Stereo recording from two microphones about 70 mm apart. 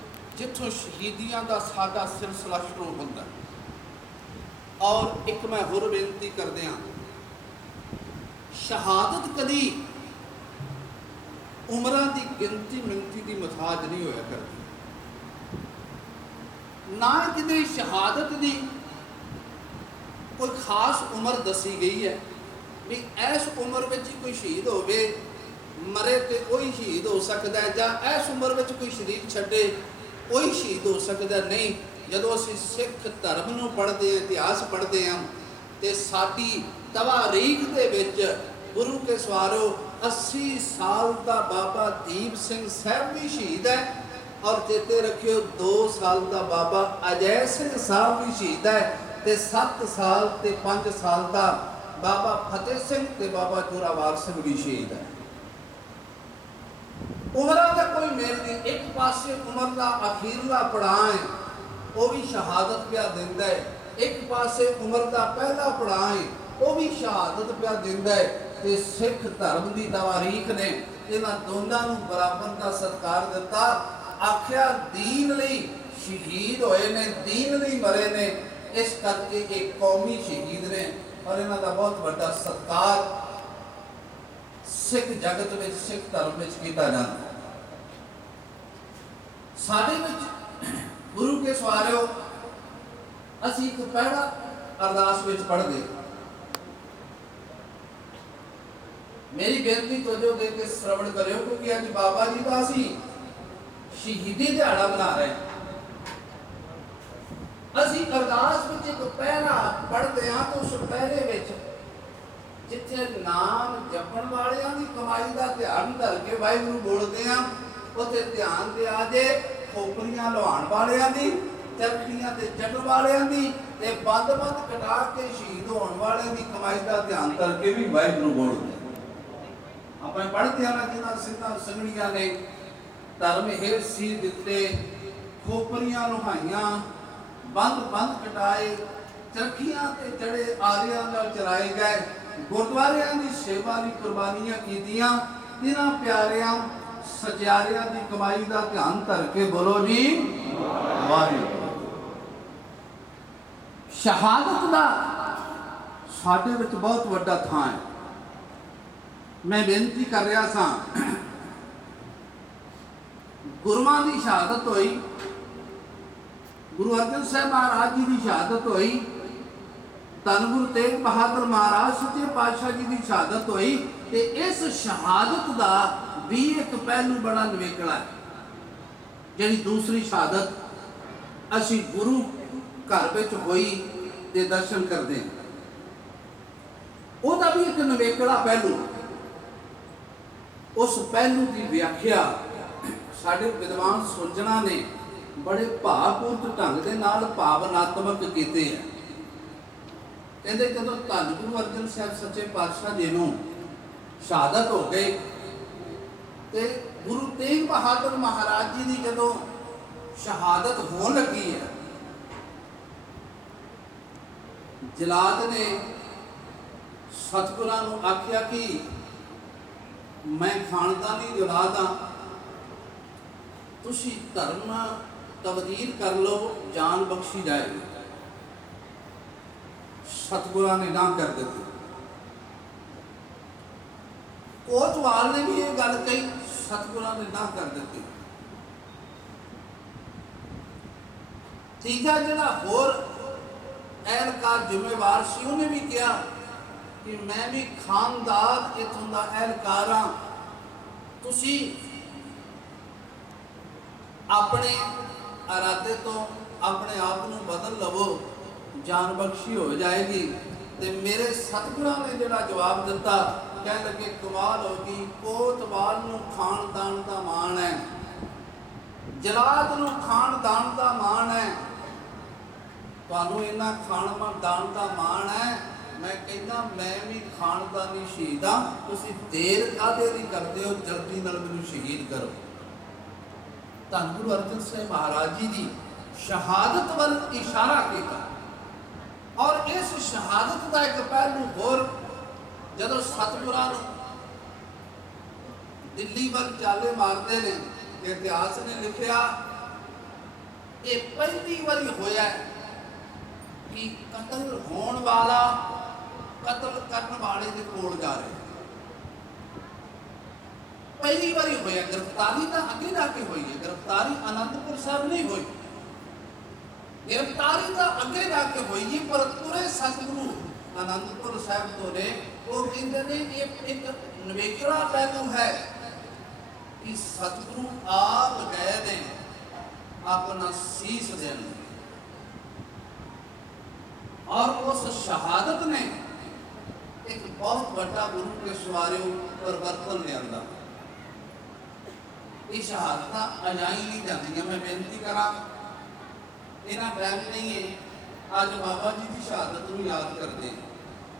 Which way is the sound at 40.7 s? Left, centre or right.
Right.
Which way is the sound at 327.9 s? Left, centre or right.
Right.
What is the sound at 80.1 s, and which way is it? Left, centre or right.
A man's voice, right.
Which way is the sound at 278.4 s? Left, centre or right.
Right.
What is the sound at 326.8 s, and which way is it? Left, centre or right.
A woman's voice, right.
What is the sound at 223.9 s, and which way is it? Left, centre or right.
A man's voice, right.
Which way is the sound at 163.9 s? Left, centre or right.
Centre.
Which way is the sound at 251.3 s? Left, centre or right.
Right.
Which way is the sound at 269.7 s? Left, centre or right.
Right.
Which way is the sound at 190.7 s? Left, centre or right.
Right.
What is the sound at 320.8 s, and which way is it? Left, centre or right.
A woman's voice, right.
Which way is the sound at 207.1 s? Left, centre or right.
Right.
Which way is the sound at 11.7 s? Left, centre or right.
Right.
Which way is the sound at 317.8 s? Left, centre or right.
Right.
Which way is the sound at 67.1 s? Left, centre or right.
Centre.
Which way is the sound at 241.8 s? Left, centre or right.
Right.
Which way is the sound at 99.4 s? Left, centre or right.
Right.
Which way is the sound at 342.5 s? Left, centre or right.
Right.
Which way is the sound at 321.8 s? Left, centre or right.
Right.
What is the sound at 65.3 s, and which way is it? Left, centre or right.
A man's voice, centre.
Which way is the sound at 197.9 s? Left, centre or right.
Right.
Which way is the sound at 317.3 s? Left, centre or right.
Right.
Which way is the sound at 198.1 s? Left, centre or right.
Right.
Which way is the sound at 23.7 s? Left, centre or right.
Right.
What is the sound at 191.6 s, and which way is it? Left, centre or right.
Speech, right.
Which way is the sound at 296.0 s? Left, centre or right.
Right.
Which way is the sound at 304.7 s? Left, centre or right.
Right.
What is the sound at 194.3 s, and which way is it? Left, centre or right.
A man's voice, right.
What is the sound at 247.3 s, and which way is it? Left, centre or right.
A man's voice, right.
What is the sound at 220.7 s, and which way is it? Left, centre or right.
A man's voice, right.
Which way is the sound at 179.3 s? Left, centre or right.
Centre.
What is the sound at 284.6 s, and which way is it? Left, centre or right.
A man's voice, right.